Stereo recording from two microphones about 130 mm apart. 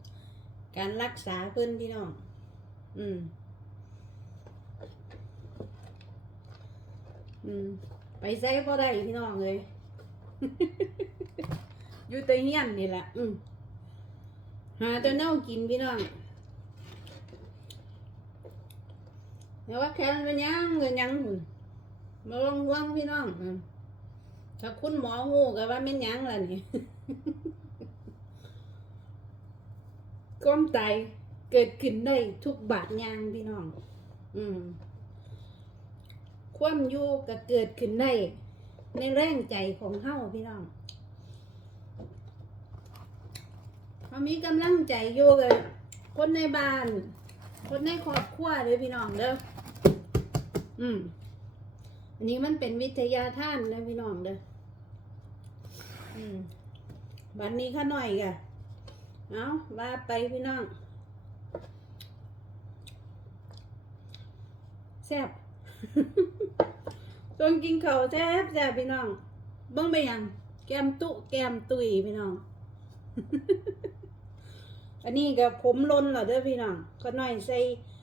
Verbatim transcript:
การรักษาเพิ่นพี่น้องอืมอืมไปใส่บ่ได้พี่น้องเลย อยู่แต่เฮียนนี่แหละอืมหาแต่เน่ากินพี่น้องแต่ว่าแค่เป็นยังเป็นยังมาลองห่วงพี่น้องถ้าคุณหมองูก็ว่าเป็นยังล่ะนี่ ก้มตายเกิดขึ้นได้ทุกบาทยางพี่น้องอืมความอยู่ก็เกิดขึ้นได้ในแรงใจของเฮาพี่น้องเขามีกำลังใจอยู่กับคนในบ้านคนในครอบครัวเลยพี่น้องเด้ออืมอันนี้มันเป็นวิทยาทานนะพี่น้องเด้ออืมบัดนี้ข้าหน่อยกะเอาว่าไปพี่น้องแซ่บ ต้องกินข้าวแซ่บแซ่บพี่น้องเบิ่งไปยังแก้มตุแก้มตุยพี่น้อง อันนี้กับผมล้นเหรอเด้อพี่น้องข้าหน่อยใส่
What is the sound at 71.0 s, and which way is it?
A woman's voice, 10° left (ahead or behind).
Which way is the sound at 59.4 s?
50° left (ahead or behind).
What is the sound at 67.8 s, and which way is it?
Speech, 45° left (ahead or behind).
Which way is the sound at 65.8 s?
15° left (ahead or behind).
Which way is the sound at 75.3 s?
15° left (ahead or behind).